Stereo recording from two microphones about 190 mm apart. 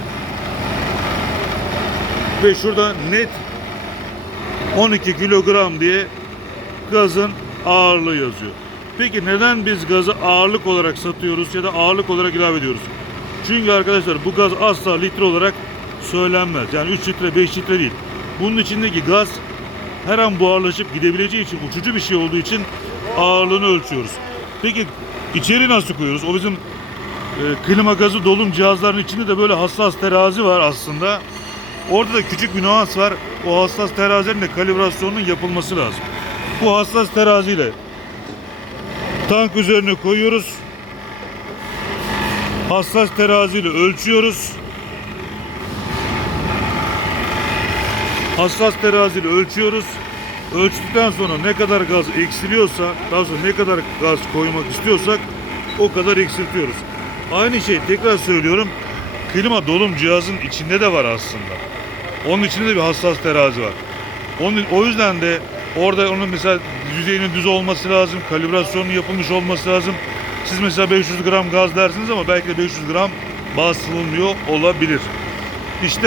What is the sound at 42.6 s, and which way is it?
Speech, 45° left (ahead or behind).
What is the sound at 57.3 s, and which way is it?
Speech, 25° left (ahead or behind).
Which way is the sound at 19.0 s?
30° left (ahead or behind).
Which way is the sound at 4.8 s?
20° left (ahead or behind).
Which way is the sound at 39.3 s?
50° left (ahead or behind).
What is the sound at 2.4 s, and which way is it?
Speech, 25° left (ahead or behind).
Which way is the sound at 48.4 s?
30° left (ahead or behind).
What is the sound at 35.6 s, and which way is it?
Speech, 30° left (ahead or behind).